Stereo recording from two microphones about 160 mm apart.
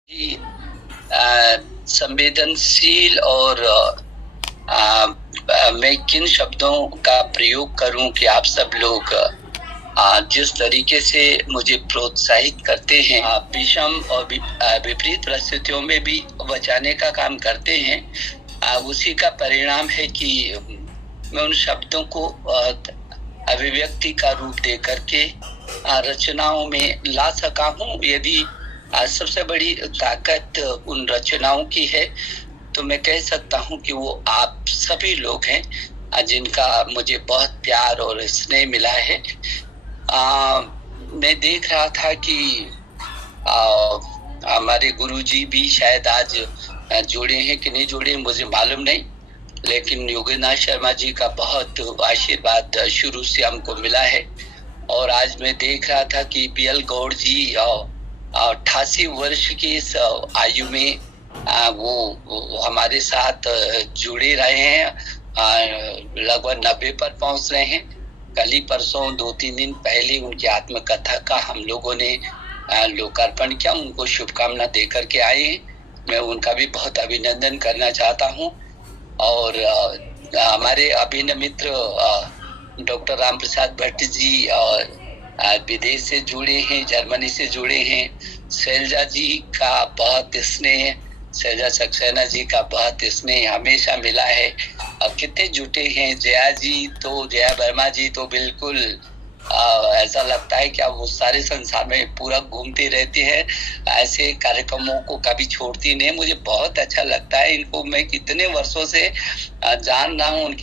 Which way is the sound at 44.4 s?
Centre (ahead or behind).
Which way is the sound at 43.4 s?
Centre (ahead or behind).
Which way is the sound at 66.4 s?
Centre (ahead or behind).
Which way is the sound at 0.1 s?
40° right (ahead or behind).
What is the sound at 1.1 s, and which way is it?
Speech, 5° left (ahead or behind).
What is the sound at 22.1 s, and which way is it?
Speech, 5° left (ahead or behind).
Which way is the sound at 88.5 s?
Centre (ahead or behind).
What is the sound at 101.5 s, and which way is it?
Speech, centre (ahead or behind).